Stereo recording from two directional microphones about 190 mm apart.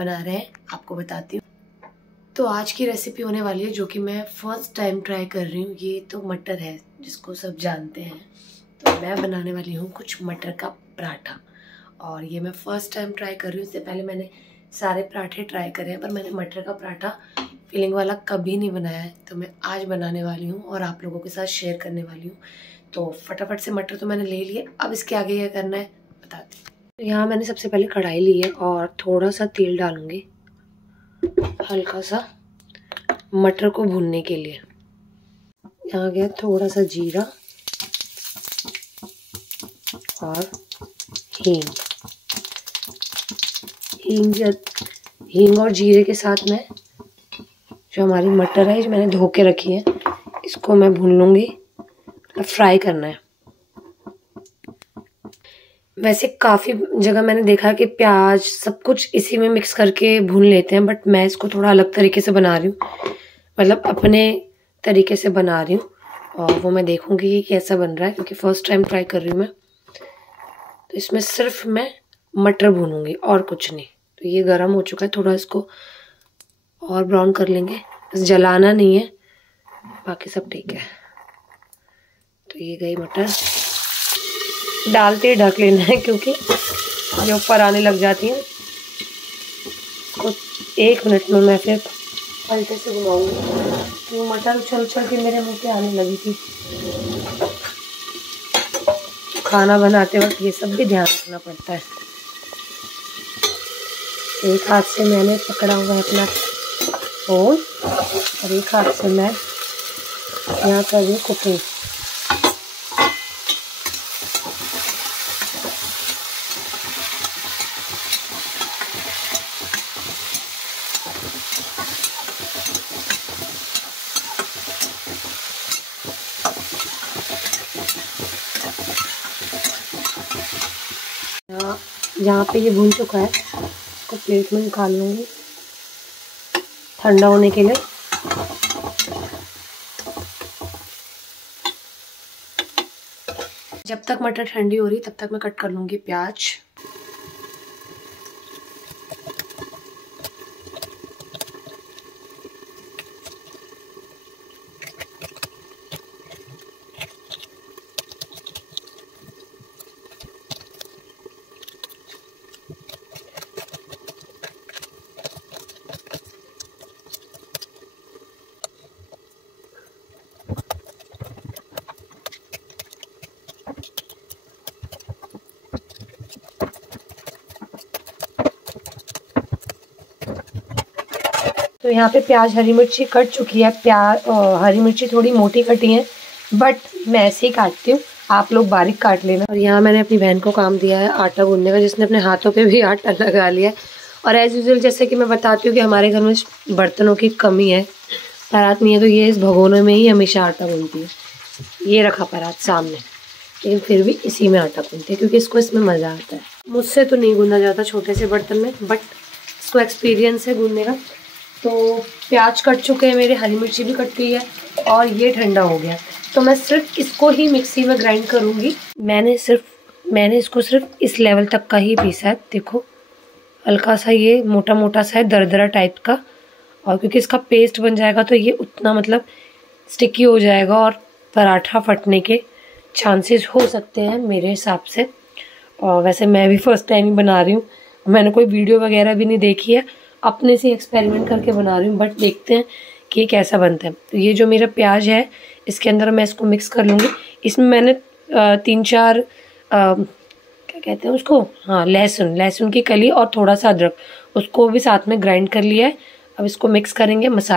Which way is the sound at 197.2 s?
5° right (ahead or behind).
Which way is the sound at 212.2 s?
5° right (ahead or behind).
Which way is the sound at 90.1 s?
Centre (ahead or behind).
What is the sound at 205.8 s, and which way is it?
Speech, 10° left (ahead or behind).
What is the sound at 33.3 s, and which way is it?
A woman's voice, centre (ahead or behind).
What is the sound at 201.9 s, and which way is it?
Speech, 5° left (ahead or behind).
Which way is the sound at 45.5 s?
Centre (ahead or behind).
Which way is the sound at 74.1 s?
15° right (ahead or behind).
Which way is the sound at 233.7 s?
30° right (ahead or behind).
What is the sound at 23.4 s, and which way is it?
A woman's voice, 5° right (ahead or behind).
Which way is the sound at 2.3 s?
Centre (ahead or behind).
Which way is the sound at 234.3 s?
25° right (ahead or behind).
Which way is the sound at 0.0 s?
Centre (ahead or behind).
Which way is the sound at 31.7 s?
20° right (ahead or behind).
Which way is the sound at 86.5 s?
5° right (ahead or behind).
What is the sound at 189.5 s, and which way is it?
A woman's voice, 20° right (ahead or behind).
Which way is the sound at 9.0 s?
5° right (ahead or behind).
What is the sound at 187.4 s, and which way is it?
Frying, 5° right (ahead or behind).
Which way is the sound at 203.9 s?
10° left (ahead or behind).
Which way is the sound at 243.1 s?
5° right (ahead or behind).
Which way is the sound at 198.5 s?
10° left (ahead or behind).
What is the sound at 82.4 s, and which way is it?
Speech, 5° right (ahead or behind).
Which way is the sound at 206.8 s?
Centre (ahead or behind).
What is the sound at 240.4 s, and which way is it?
A woman's voice, 25° right (ahead or behind).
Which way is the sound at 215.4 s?
10° left (ahead or behind).